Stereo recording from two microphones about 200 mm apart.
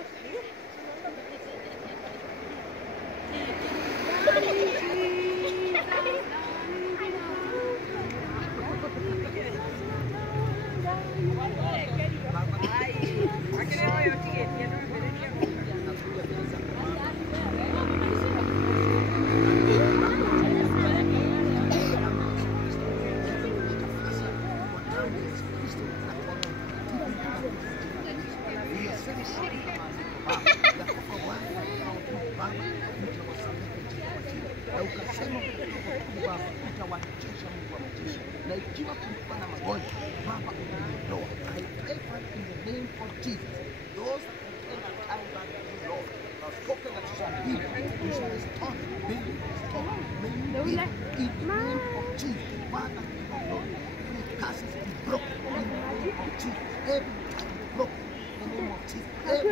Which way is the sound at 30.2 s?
55° left (ahead or behind).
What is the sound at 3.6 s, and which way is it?
Vehicle, 55° right (ahead or behind).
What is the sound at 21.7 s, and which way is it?
Music, 45° left (ahead or behind).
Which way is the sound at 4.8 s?
45° right (ahead or behind).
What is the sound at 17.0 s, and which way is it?
Vehicle, 25° right (ahead or behind).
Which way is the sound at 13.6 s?
55° right (ahead or behind).